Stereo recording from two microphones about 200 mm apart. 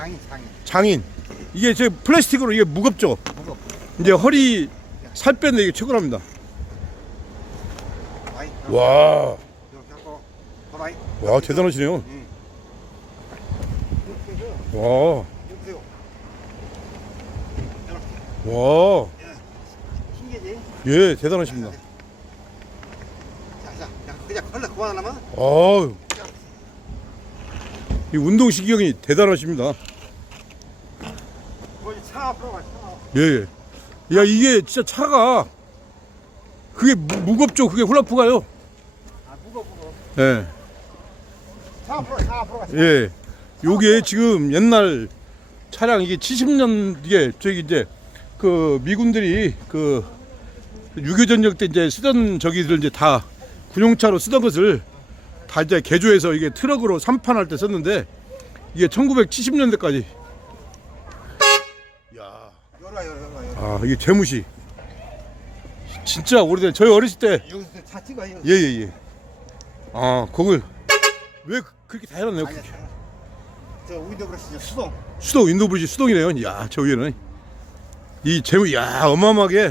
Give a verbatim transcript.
장인, 장인. 장인. 이게 저 플라스틱으로 이게 무겁죠? 무겁. 이제 허리 살 빼는 게 최고랍니다. 와. 와, 대단하시네요. 와. 와. 예, 대단하십니다. 자, 자, 그냥 걸러 그만하려면. 아, 이 운동신경이 대단하십니다. 차 앞으로 가. 예, 예. 야, 이게 진짜 차가 그게 무, 무겁죠? 그게 훌라프가요. 아, 무거워, 무거워. 예. 차 앞으로, 차 앞으로 가. 예. 요게 지금 옛날 차량 이게 칠십 년 이게 저기 이제 그 미군들이 그 육이오 전쟁 때 이제 쓰던 저기들 이제 다 군용차로 쓰던 것을 다 이제 개조해서 이게 트럭으로 삼판할 때 썼는데 이게 천구백칠십 년대까지. 야. 열어, 열어, 열어. 아, 이게 재무시. 진짜 오래된 저희 어렸을 때. 여기서 차 찍어요. 예, 예, 예. 아, 그걸 왜 그렇게 다 해놨네요? 아니, 저 윈도브러시 수동. 수동 윈도브러시 수동이네요. 야, 저 위에는 이 재무, 야, 어마어마하게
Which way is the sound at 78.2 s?
5° left (ahead or behind).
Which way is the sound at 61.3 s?
20° right (ahead or behind).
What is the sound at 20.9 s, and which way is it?
Speech, 5° left (ahead or behind).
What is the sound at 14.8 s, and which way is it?
Speech, 5° right (ahead or behind).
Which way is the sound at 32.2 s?
Centre (ahead or behind).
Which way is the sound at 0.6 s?
Centre (ahead or behind).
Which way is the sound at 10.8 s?
Centre (ahead or behind).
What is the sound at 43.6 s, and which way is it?
Speech, 5° right (ahead or behind).